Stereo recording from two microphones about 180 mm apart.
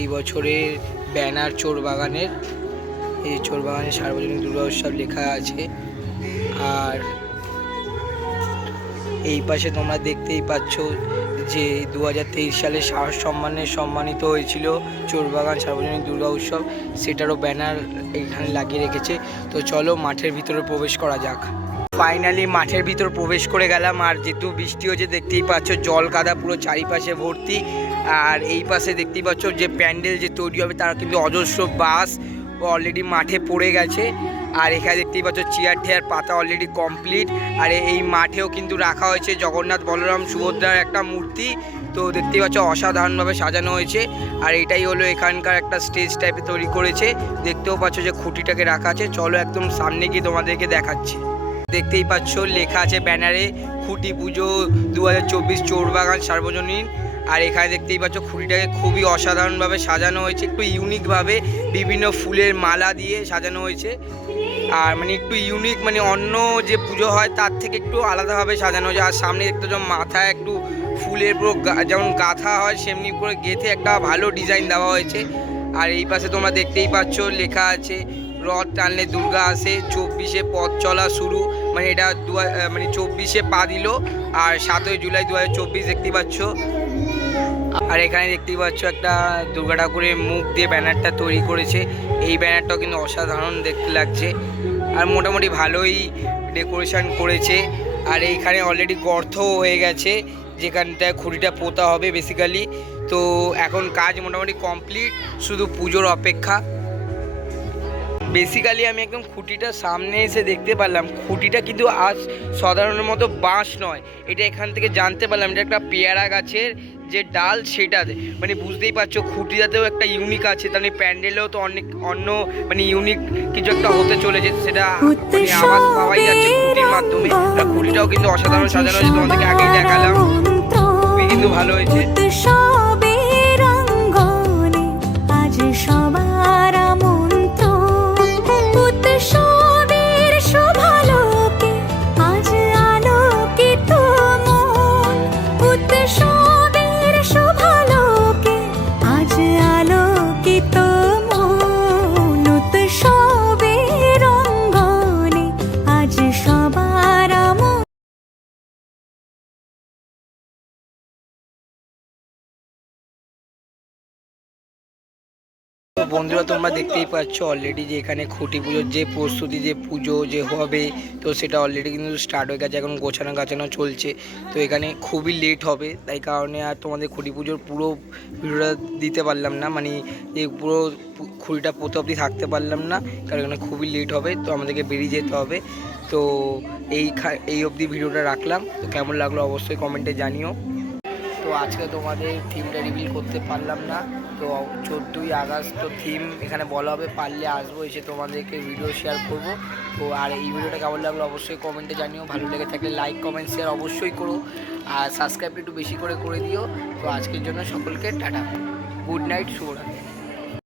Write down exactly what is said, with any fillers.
এই বছরের ব্যানার চোর বাগানের, এই চোর বাগানের সার্বজনীন দুর্গা উৎসব লেখা আছে। আর এই পাশে তোমরা দেখতেই পাচ্ছ যে দু হাজার তেইশ সালে সাহস সম্মানে সম্মানিত হয়েছিল চোরবাগান সার্বজনীন দুর্গা উৎসব, সেটারও ব্যানার এখানে লাগিয়ে রেখেছে। তো চলো মাঠের ভিতরে প্রবেশ করা যাক। ফাইনালি মাঠের ভিতর প্রবেশ করে গেলাম। আর যেহেতু বৃষ্টি হচ্ছে দেখতেই পাচ্ছ জল কাদা পুরো চারিপাশে ভর্তি। আর এই পাশে দেখতেই পাচ্ছ যে প্যান্ডেল যে তৈরি হবে তারা কিন্তু অজস্র বাস অলরেডি মাঠে পড়ে গেছে। আর এখানে দেখতেই পাচ্ছ চেয়ার টেয়ার পাতা অলরেডি কমপ্লিট। আর এই মাঠেও কিন্তু রাখা হয়েছে জগন্নাথ বলরাম সুভদ্রার একটা মূর্তি, তো দেখতেই পাচ্ছ অসাধারণভাবে সাজানো হয়েছে। আর এটাই হলো এখানকার একটা স্টেজ টাইপে তৈরি করেছে, দেখতেও পাচ্ছ যে খুঁটিটাকে রাখা আছে। চলো একদম সামনে গিয়ে তোমাদেরকে দেখাচ্ছি। দেখতেই পাচ্ছ লেখা আছে ব্যানারে খুঁটি পুজো দু হাজার চব্বিশ চোরবাগান সার্বজনীন। আর এখানে দেখতেই পাচ্ছ খুঁটিটাকে খুবই অসাধারণভাবে সাজানো হয়েছে, একটু ইউনিকভাবে বিভিন্ন ফুলের মালা দিয়ে সাজানো হয়েছে। আর মানে একটু ইউনিক, মানে অন্য যে পুজো হয় তার থেকে একটু আলাদাভাবে সাজানো হয়েছে। আর সামনে দেখতে পাচ্ছ মাথায় একটু ফুলের পুরো যেমন গাঁথা হয় সেমনি করে গেঁথে একটা ভালো ডিজাইন দেওয়া হয়েছে। আর এই পাশে তোমরা দেখতেই পাচ্ছ লেখা আছে রথ টানলে দুর্গা আসে, চব্বিশে পথ চলা শুরু, মানে এটা দু মানে চব্বিশে পা দিল। আর সাতই জুলাই দু হাজার চব্বিশ দেখতেই পাচ্ছ। আর এখানে দেখতেই পাচ্ছ একটা দুর্গা ঠাকুরের মুখ দিয়ে ব্যানারটা তৈরি করেছে। এই ব্যানারটাও কিন্তু অসাধারণ দেখতে লাগছে, আর মোটামুটি ভালোই ডেকোরেশন করেছে। আর এইখানে অলরেডি গর্তও হয়ে গেছে যেখানটায় খুঁটিটা পোতা হবে বেসিক্যালি। তো এখন কাজ মোটামুটি কমপ্লিট, শুধু পুজোর অপেক্ষা। বেসিক্যালি আমি একদম খুঁটিটা সামনে এসে দেখতে পারলাম খুঁটিটা কিন্তু আজ সাধারণের মতো বাঁশ নয়, এটা এখান থেকে জানতে পারলাম এটা একটা পেয়ারা গাছের যে ডাল সেটাতে, মানে বুঝতেই পারছো খুঁটিটাতেও একটা ইউনিক আছে। তাহলে প্যান্ডেলেও তো অনেক অন্য মানে ইউনিক কিছু একটা হতে চলেছে, সেটা মানে আওয়াজ পাওয়াই যাচ্ছে খুঁটির মাধ্যমে। আর খুঁটিটাও কিন্তু অসাধারণ সাজানো হয়েছে, তোমাদেরকে আগেই দেখালাম, খুবই কিন্তু ভালো হয়েছে। বন্ধুরা তোমরা দেখতেই পাচ্ছ অলরেডি যে এখানে খুঁটি পুজোর যে প্রস্তুতি, যে পুজো যে হবে, তো সেটা অলরেডি কিন্তু স্টার্ট হয়ে গেছে, এখন গোছানো গাছানো চলছে। তো এখানে খুবই লেট হবে, তাই কারণে আর তোমাদের খুঁটি পুজোর পুরো ভিডিওটা দিতে পারলাম না, মানে এই পুরো খুঁটিটা পোতা অবধি থাকতে পারলাম না, কারণ এখানে খুবই লেট হবে, তো আমাদেরকে বেরিয়ে যেতে হবে। তো এই এই অবধি ভিডিওটা রাখলাম। তো কেমন লাগলো অবশ্যই কমেন্টে জানিও। তো আজকে তোমাদের থিমটা রিভিল করতে পারলাম না, তো চোদ্দোই আগস্ট তো থিম এখানে বলা হবে, পারলে আসবো, এসে তোমাদেরকে ভিডিও শেয়ার করব। তো আর এই ভিডিওটা কেমন লাগলো অবশ্যই কমেন্টে জানিও, ভালো লেগে থাকলে লাইক কমেন্ট শেয়ার অবশ্যই করো, আর সাবস্ক্রাইব একটু বেশি করে করে দিও। তো আজকের জন্য সকলকে টাটা, গুড নাইট, শুভরাত্রি।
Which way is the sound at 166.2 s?
5° left (ahead or behind).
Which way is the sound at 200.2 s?
10° left (ahead or behind).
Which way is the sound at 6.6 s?
5° left (ahead or behind).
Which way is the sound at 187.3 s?
5° left (ahead or behind).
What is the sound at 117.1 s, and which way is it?
Speech, 5° left (ahead or behind).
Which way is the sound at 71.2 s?
5° left (ahead or behind).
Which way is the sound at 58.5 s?
5° left (ahead or behind).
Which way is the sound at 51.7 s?
10° left (ahead or behind).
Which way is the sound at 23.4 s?
5° left (ahead or behind).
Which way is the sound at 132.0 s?
Centre (ahead or behind).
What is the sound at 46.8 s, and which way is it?
Speech, 5° left (ahead or behind).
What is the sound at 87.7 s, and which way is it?
Speech, 5° left (ahead or behind).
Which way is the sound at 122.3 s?
10° left (ahead or behind).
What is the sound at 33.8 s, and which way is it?
Speech, 30° left (ahead or behind).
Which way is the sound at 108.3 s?
15° left (ahead or behind).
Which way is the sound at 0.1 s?
5° left (ahead or behind).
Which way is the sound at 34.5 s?
20° left (ahead or behind).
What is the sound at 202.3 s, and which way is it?
Speech, 10° left (ahead or behind).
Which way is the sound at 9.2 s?
15° left (ahead or behind).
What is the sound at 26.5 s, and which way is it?
Speech, 20° right (ahead or behind).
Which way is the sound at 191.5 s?
5° left (ahead or behind).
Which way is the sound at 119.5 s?
10° left (ahead or behind).